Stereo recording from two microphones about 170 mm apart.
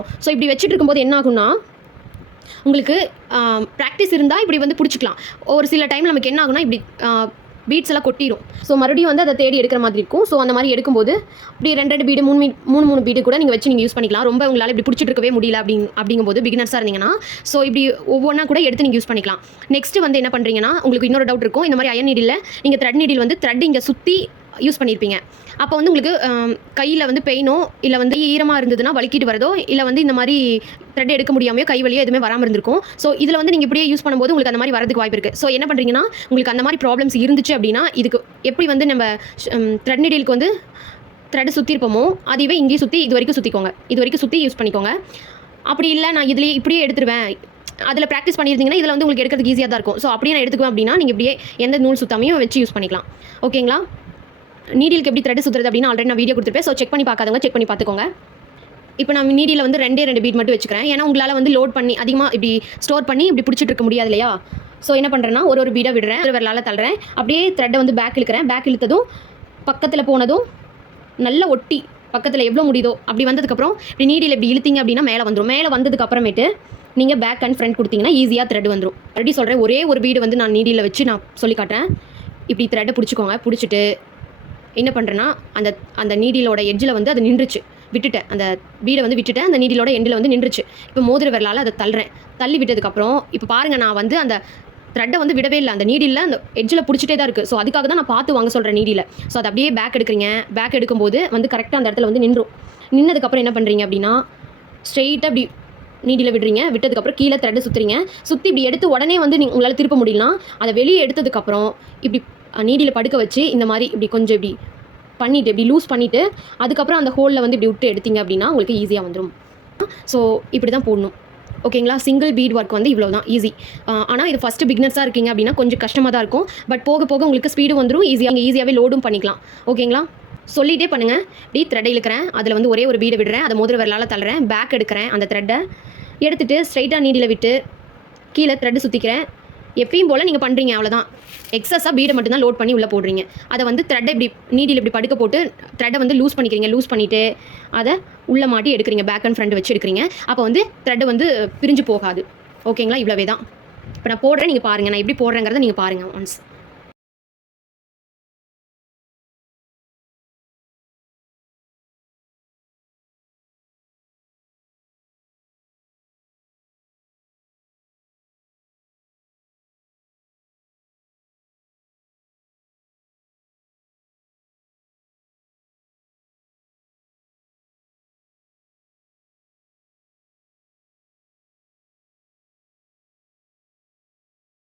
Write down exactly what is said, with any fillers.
So இப்படி வச்சுட்டு இருக்கும்போது என்ன ஆகும்னா உங்களுக்கு ப்ராக்டிஸ் இருந்தால் இப்படி வந்து பிடிச்சிக்கலாம். ஒரு சில டைம் நமக்கு என்ன ஆகுனா இப்படி பீட்ஸ் எல்லாம் கொட்டிடும். ஸோ மறுபடியும் வந்து அதை தேடி எடுக்கிற மாதிரி இருக்கும். ஸோ அந்த மாதிரி எடுக்கும்போது இப்படி ரெண்டு ரெண்டு பீடு மூணு மூணு மூணு பீடு கூட நீங்கள் வச்சு நீங்கள் யூஸ் பண்ணிக்கலாம். ரொம்ப உங்களால் இப்படி பிடிச்சிட்டு இருக்கவே முடியல அப்படிங்க அப்படிங்கும்போது பிகினர்ஸாக இருந்தீங்கன்னா ஸோ இப்படி ஒவ்வொன்றா கூட எடுத்து நீங்கள் யூஸ் பண்ணிக்கலாம். நெக்ஸ்ட்டு வந்து என்ன பண்ணுறீங்கன்னா உங்களுக்கு இன்னொரு டவுட் இருக்கும். இந்த மாதிரி அயன் நீடில் நீங்கள் த்ரெட் நீடில் வந்து த்ரெட் இங்கே சுற்றி யூஸ் பண்ணியிருப்பீங்க. அப்போ வந்து உங்களுக்கு கையில் வந்து பெயினோ இல்லை வந்து ஈரமாக இருந்ததுன்னா வலிக்கிட்டு வரதோ இல்லை வந்து இந்த மாதிரி த்ரெட் எடுக்க முடியாமையோ கை வலியோ எதுவுமே வராமல் இருந்திருக்கும். ஸோ இதில் வந்து நீங்கள் இப்படியே யூஸ் பண்ணும்போது உங்களுக்கு அந்த மாதிரி வரதுக்கு வாய்ப்பு இருக்குது. ஸோ என்ன பண்ணுறீங்கன்னா உங்களுக்கு அந்த மாதிரி ப்ராப்ளம்ஸ் இருந்துச்சு அப்படின்னா இதுக்கு எப்படி வந்து நம்ம த்ரெட் நீடிலுக்கு வந்து த்ரெட் சுற்றிருப்போமோ அதுவே இங்கேயும் சுற்றி இது வரைக்கும் சுற்றிக்கோங்க. இது வரைக்கும் சுற்றி யூஸ் பண்ணிக்கோங்க. அப்படி இல்லை நான் இதுலேயே இப்படியே எடுத்துருவேன், அதில் ப்ராக்டிஸ் பண்ணியிருந்தீங்கன்னா இதில் வந்து உங்களுக்கு எடுக்கிறதுக்கு ஈஸியாக தான் இருக்கும். ஸோ அப்படியே நான் எடுத்துக்குவேன் அப்படின்னா நீங்கள் இப்படியே எந்த நூல் சுத்தாமையும் வச்சு யூஸ் பண்ணிக்கலாம். ஓகேங்களா? நீடிலுக்கு எப்படி த்ரெட் சுற்றுறது அப்படின்னு ஆல்ரெடி நான் வீடியோ கொடுத்துருப்பேன். ஸோ செக் பண்ணி பார்க்காதவங்க செக் பண்ணி பார்த்துக்கோங்க. இப்போ நான் நீடியில் வந்து ரெண்டே ரெண்டு பீட் மட்டும் வச்சுக்கிறேன். ஏன்னா உங்களால் வந்து லோட் பண்ணி அதிகமாக இப்படி ஸ்டோர் பண்ணி இப்படி பிடிச்சிட்டு இருக்க முடியாது இல்லையா? ஸோ என்ன பண்ணுறேன்னா ஒரு ஒரு பீடை விடுறேன், ஒரு வரலால் தள்ளுறேன், அப்படியே த்ரெட்டை வந்து பேக் இழுக்கிறேன். பேக் இழுத்ததும் பக்கத்தில் போனதும் நல்லா ஒட்டி பக்கத்தில் எவ்வளோ முடியுதோ அப்படி வந்ததுக்கப்புறம் இப்படி நீடியில் இப்படி இழுத்தீங்க அப்படின்னா மேலே வந்துடும். மேலே வந்ததுக்கு அப்புறமேட்டு நீங்கள் பேக் அண்ட் ஃப்ரண்ட் கொடுத்தீங்கன்னா ஈஸியாக த்ரெட் வந்துடும். ஆல்ரெடி சொல்கிறேன், ஒரே ஒரு பீடு வந்து நான் நீடியில் வச்சு நான் சொல்லி காட்டுறேன். இப்படி த்ரெட்டை பிடிச்சிக்கோங்க. பிடிச்சிட்டு என்ன பண்ணுறேன்னா அந்த அந்த நீடிலோட எட்ஜில் வந்து அது நின்றுச்சு, விட்டுட்டேன். அந்த பீடை வந்து விட்டுட்டேன், அந்த நீடிலோட எண்டில் வந்து நின்றுச்சு. இப்போ மோதிர விரலால் அதை தள்ளுறேன். தள்ளி விட்டதுக்கப்புறம் இப்போ பாருங்கள், நான் வந்து அந்த த்ரெட்டை வந்து விடவே இல்லை. அந்த நீடியில் அந்த எட்ஜில் பிடிச்சிட்டே தான் இருக்குது. ஸோ அதுக்காக தான் நான் பார்த்து வாங்க சொல்கிறேன் நீடியில். ஸோ அது அப்படியே பேக் எடுக்கிறீங்க. பேக் எடுக்கும்போது வந்து கரெக்டாக அந்த இடத்துல வந்து நின்றும். நின்னதுக்கப்புறம் என்ன பண்ணுறீங்க அப்படின்னா ஸ்ட்ரெயிட்டாக அப்படி நீடியில் விடுறீங்க. விட்டதுக்கப்புறம் கீழே த்ரெட்டை சுற்றுறீங்க. சுற்றி இப்படி எடுத்து உடனே வந்து நீங்கள் உங்களால் திருப்ப முடியலாம். அதை வெளியே எடுத்ததுக்கப்புறம் இப்படி நீடியில் படுக்க வச்சு இந்த மாதிரி இப்படி கொஞ்சம் இப்படி பண்ணிவிட்டு இப்படி லூஸ் பண்ணிவிட்டு அதுக்கப்புறம் அந்த ஹோலில் வந்து இப்படி விட்டு எடுத்தீங்க அப்படின்னா உங்களுக்கு ஈஸியாக வந்துடும். ஸோ இப்படி தான் போடணும். ஓகேங்களா? சிங்கிள் பீட் ஒர்க் வந்து இவ்வளோ தான் ஈஸி. ஆனால் இது ஃபஸ்ட்டு பிகினர்ஸாக இருக்கீங்க அப்படின்னா கொஞ்சம் கஷ்டமாக தான் இருக்கும். பட் போக போக உங்களுக்கு ஸ்பீடு வந்துடும். ஈஸியாக ஈஸியாகவே லோடும் பண்ணிக்கலாம். ஓகேங்களா? சொல்லிகிட்டே பண்ணுங்கள். இப்படி த்ரெட்டை இழுக்கிறேன், அதில் வந்து ஒரே ஒரு பீடை விடுறேன், அதை மோதிர விரலால் தள்ளுறேன், பேக் எடுக்கிறேன், அந்த த்ரெட்டை எடுத்துகிட்டு ஸ்ட்ரைட்டாக நீடியில் விட்டு கீழே த்ரெட்டு சுற்றிக்கிறேன். எப்பயும் போல் நீங்கள் பண்ணுறீங்க, அவ்வளோதான். எக்ஸஸாக பீடை மட்டும்தான் லோட் பண்ணி உள்ளே போடுறீங்க. அதை வந்து த்ரெட்டை இப்படி நீடியில் இப்படி படுக்க போட்டு த்ரெட்டை வந்து லூஸ் பண்ணிக்கிறீங்க. லூஸ் பண்ணிவிட்டு அதை உள்ளே மாட்டி எடுக்கிறீங்க. பேக் அண்ட் ஃப்ரண்ட் வச்சு எடுக்கிறீங்க. அப்போ வந்து த்ரெட்டை வந்து பிரிஞ்சு போகாது. ஓகேங்களா? இவ்வளவே தான். இப்போ நான் போடுறேன், நீங்கள் பாருங்கள். நான் எப்படி போடுறேங்கிறத நீங்கள் பாருங்கள் ஒன்ஸ்.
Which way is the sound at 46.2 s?
40° right (ahead or behind).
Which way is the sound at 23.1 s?
45° right (ahead or behind).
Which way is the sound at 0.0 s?
40° right (ahead or behind).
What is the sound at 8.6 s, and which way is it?
A woman's voice, 20° right (ahead or behind).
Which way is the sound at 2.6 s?
35° right (ahead or behind).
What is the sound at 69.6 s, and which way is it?
A woman's voice, 35° right (ahead or behind).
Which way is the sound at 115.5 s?
30° right (ahead or behind).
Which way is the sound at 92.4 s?
35° right (ahead or behind).